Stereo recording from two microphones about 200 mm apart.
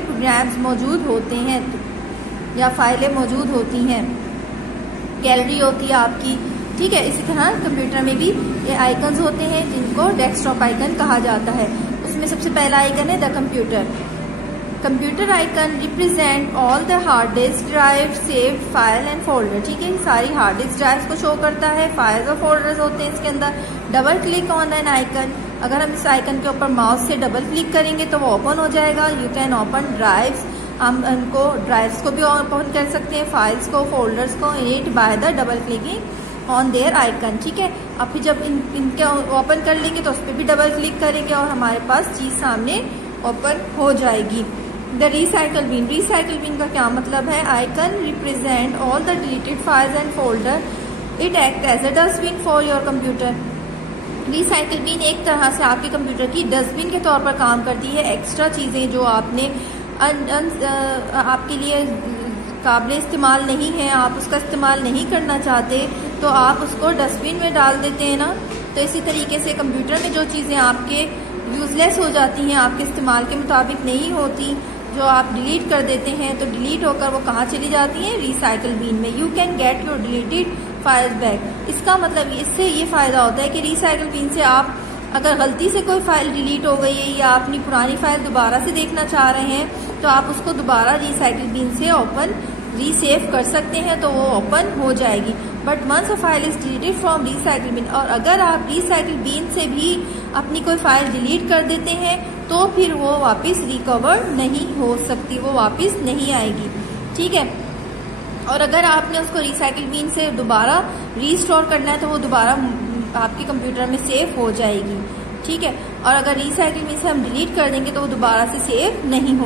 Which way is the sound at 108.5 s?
25° right (ahead or behind).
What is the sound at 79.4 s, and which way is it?
A woman's voice, 25° right (ahead or behind).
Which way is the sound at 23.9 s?
20° right (ahead or behind).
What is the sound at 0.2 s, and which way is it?
A woman's voice, 20° right (ahead or behind).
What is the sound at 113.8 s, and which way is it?
A woman's voice, 25° right (ahead or behind).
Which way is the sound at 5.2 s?
20° right (ahead or behind).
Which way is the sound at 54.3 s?
20° right (ahead or behind).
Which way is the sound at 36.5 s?
20° right (ahead or behind).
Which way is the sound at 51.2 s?
25° right (ahead or behind).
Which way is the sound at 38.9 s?
20° right (ahead or behind).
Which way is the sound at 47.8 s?
20° right (ahead or behind).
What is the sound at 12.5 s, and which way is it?
A woman's voice, 20° right (ahead or behind).